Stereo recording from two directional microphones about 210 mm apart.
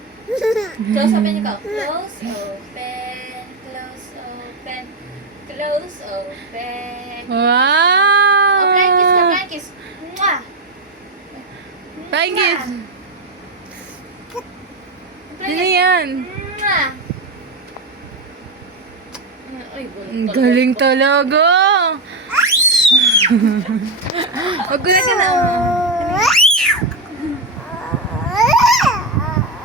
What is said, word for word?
Close open ko. Close open. Close open. Close open. Wow! Oh, flying kiss ka, flying kiss. Mwah! Flying kiss. Sino yan? Mwah! Ay, galing talaga. Wag ko na ka na.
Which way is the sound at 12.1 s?
55° right (ahead or behind).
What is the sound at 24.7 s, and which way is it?
Speech, 45° right (ahead or behind).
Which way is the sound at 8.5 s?
40° right (ahead or behind).